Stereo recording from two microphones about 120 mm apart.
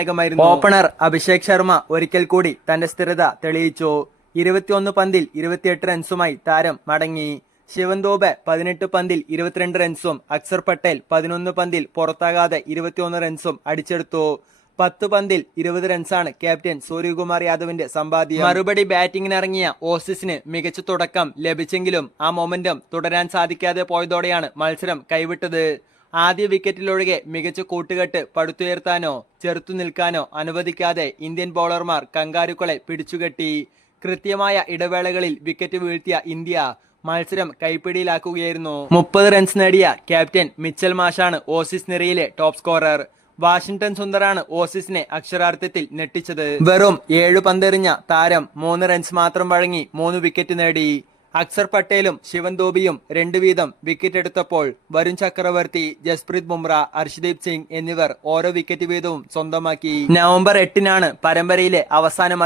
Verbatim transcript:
Opener Abhishek Sharma ഒരിക്കൽ കൂടി തന്റെ സ്ഥിരത തെളിയിച്ചു. ഇരുപത്തിയൊന്ന് പന്തിൽ ഇരുപത്തിയെട്ട് റൺസുമായി താരം മടങ്ങി. ശിവൻ ദൂബെ പതിനെട്ട് പന്തിൽ ഇരുപത്തിരണ്ട് റൺസും അക്സർ പട്ടേൽ പതിനൊന്ന് പന്തിൽ പുറത്താകാതെ ഇരുപത്തിയൊന്ന് റൺസും അടിച്ചെടുത്തു. പത്ത് പന്തിൽ ഇരുപത് റൺസാണ് ക്യാപ്റ്റൻ സൂര്യകുമാർ യാദവിന്റെ സമ്പാദ്യം. മറുപടി ബാറ്റിംഗിനിറങ്ങിയ ഓസീസിന് മികച്ച തുടക്കം ലഭിച്ചെങ്കിലും ആ മൊമെന്റം തുടരാൻ സാധിക്കാതെ പോയതോടെയാണ് മത്സരം കൈവിട്ടത്. ആദ്യ വിക്കറ്റിലൊഴികെ മികച്ച കൂട്ടുകെട്ട് പടുത്തുയർത്താനോ ചെറുത്തു നിൽക്കാനോ അനുവദിക്കാതെ ഇന്ത്യൻ ബൌളർമാർ കങ്കാരുക്കളെ പിടിച്ചുകെട്ടി. കൃത്യമായ ഇടവേളകളിൽ വിക്കറ്റ് വീഴ്ത്തിയ ഇന്ത്യ മത്സരം കൈപ്പിടിയിലാക്കുകയായിരുന്നു. മുപ്പത് റൺസ് നേടിയ ക്യാപ്റ്റൻ മിച്ചൽ മാഷാണ് ഓസീസ് നിരയിലെ ടോപ്പ് സ്കോറർ. വാഷിംഗ്ടൺ സുന്ദറാണ് ഓസീസിനെ അക്ഷരാർത്ഥത്തിൽ ഞെട്ടിച്ചത്. വെറും ഏഴു പന്തെറിഞ്ഞ താരം മൂന്ന് റൺസ് മാത്രം വഴങ്ങി മൂന്ന് വിക്കറ്റ് നേടി. അക്സർ പട്ടേലും ശിവൻ ദൂബെയും രണ്ടു വീതം വിക്കറ്റ് എടുത്തപ്പോൾ വരുൺ ചക്രവർത്തി, ജസ്പ്രീത് ബുംറ, ഹർഷ്ദീപ് സിംഗ് എന്നിവർ ഓരോ വിക്കറ്റ് വീതവും സ്വന്തമാക്കി. നവംബർ എട്ടിനാണ് പരമ്പരയിലെ അവസാന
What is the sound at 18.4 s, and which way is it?
Speech, 5° right (ahead or behind).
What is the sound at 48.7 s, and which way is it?
Speech, 35° right (ahead or behind).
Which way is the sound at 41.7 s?
15° right (ahead or behind).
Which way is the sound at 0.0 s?
20° right (ahead or behind).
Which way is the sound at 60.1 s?
20° right (ahead or behind).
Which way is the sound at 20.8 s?
10° right (ahead or behind).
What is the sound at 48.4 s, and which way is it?
Speech, 15° right (ahead or behind).